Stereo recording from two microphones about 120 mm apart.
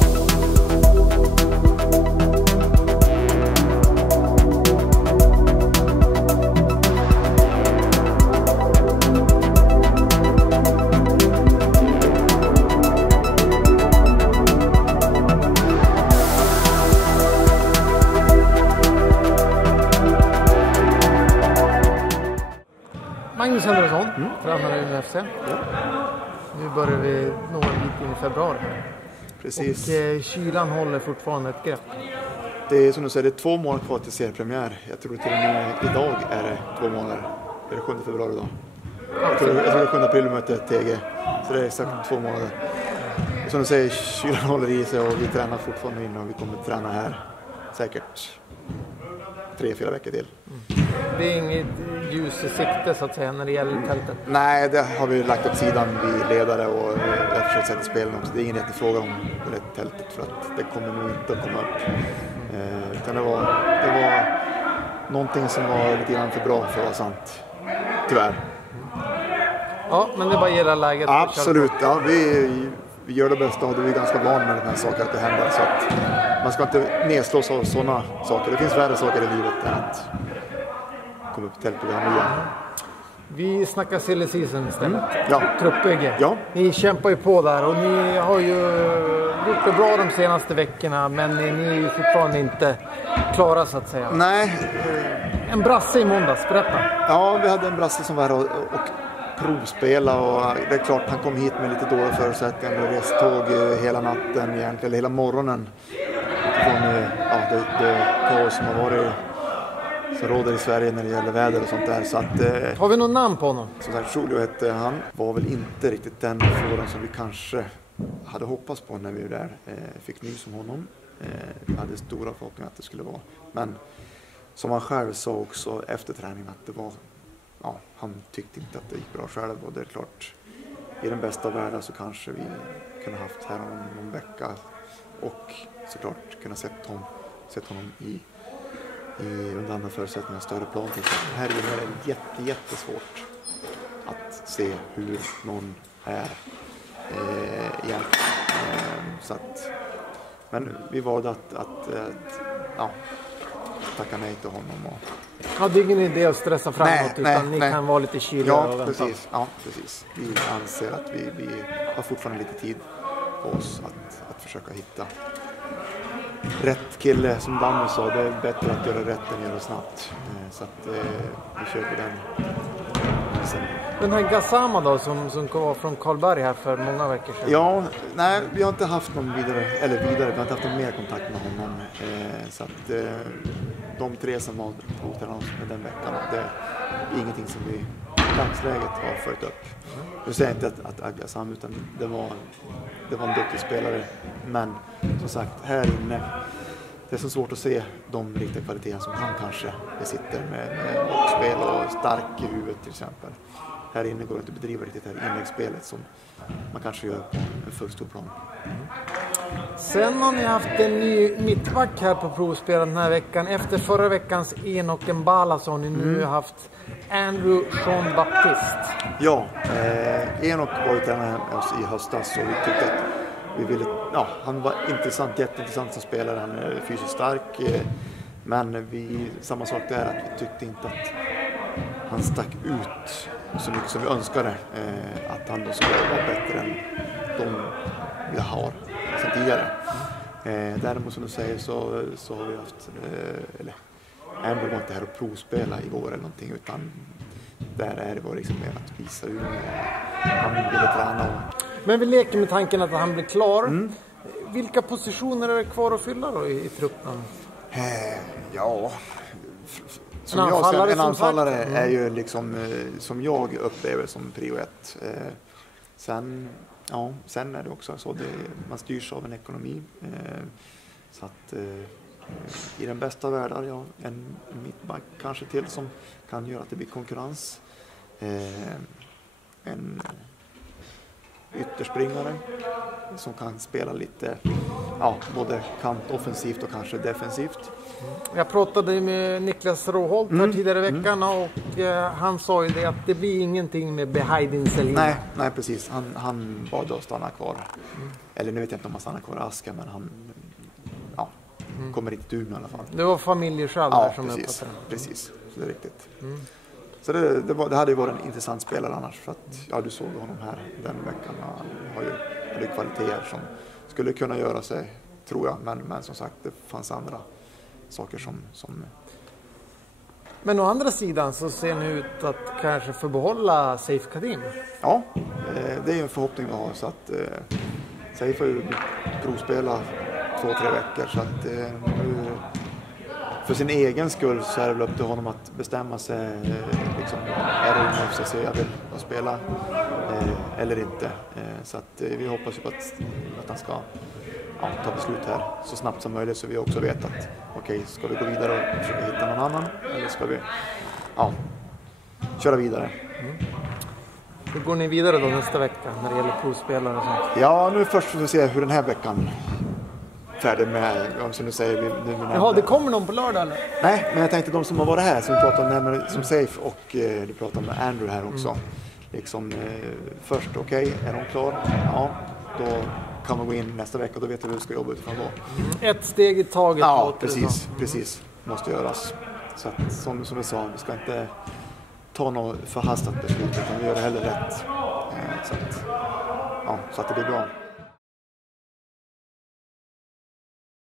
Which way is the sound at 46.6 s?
5° left (ahead or behind).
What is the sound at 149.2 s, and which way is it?
Speech, centre (ahead or behind).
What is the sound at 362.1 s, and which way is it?
A man's voice, 15° right (ahead or behind).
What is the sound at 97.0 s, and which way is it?
Speech, centre (ahead or behind).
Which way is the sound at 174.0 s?
15° right (ahead or behind).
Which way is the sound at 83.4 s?
15° right (ahead or behind).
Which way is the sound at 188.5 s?
Centre (ahead or behind).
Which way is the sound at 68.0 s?
Centre (ahead or behind).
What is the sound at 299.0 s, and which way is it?
Speech, centre (ahead or behind).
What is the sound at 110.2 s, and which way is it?
Speech, centre (ahead or behind).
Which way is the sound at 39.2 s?
15° right (ahead or behind).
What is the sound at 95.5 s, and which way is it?
Speech, 15° right (ahead or behind).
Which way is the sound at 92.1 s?
15° right (ahead or behind).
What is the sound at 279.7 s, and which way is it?
Speech, centre (ahead or behind).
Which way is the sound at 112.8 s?
15° right (ahead or behind).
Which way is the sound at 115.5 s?
Centre (ahead or behind).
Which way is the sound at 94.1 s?
5° left (ahead or behind).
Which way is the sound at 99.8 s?
5° left (ahead or behind).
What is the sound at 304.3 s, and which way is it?
Speech, centre (ahead or behind).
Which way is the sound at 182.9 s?
Centre (ahead or behind).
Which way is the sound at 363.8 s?
5° left (ahead or behind).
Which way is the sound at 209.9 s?
15° right (ahead or behind).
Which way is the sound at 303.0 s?
15° right (ahead or behind).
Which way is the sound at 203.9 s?
Centre (ahead or behind).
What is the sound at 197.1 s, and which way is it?
Speech, centre (ahead or behind).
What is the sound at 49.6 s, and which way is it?
A man's voice, centre (ahead or behind).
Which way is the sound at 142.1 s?
Centre (ahead or behind).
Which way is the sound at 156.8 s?
Centre (ahead or behind).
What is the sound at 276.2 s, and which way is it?
Speech, 5° left (ahead or behind).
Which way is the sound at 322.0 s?
15° right (ahead or behind).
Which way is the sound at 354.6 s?
15° right (ahead or behind).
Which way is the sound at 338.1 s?
Centre (ahead or behind).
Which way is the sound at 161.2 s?
Centre (ahead or behind).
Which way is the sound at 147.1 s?
Centre (ahead or behind).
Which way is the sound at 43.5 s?
5° left (ahead or behind).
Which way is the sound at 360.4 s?
5° left (ahead or behind).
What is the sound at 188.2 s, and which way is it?
Basketball bounce, 10° right (ahead or behind).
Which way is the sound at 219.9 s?
Centre (ahead or behind).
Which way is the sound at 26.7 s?
15° right (ahead or behind).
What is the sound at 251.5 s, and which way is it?
A man's voice, 15° right (ahead or behind).